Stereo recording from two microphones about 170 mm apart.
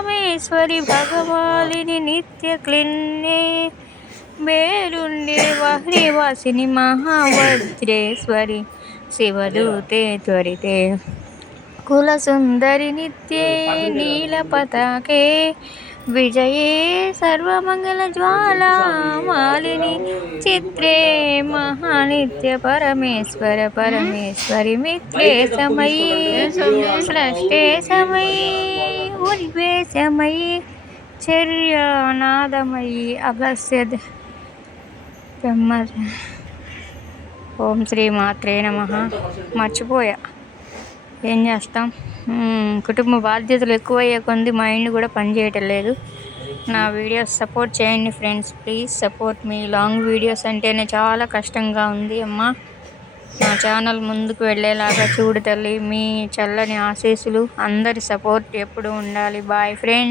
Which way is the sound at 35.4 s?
5° left (ahead or behind).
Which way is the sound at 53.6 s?
5° left (ahead or behind).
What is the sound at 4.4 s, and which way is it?
Mantra, 10° left (ahead or behind).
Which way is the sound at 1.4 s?
5° left (ahead or behind).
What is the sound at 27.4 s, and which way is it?
Speech, centre (ahead or behind).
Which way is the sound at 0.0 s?
Centre (ahead or behind).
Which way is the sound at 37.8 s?
5° left (ahead or behind).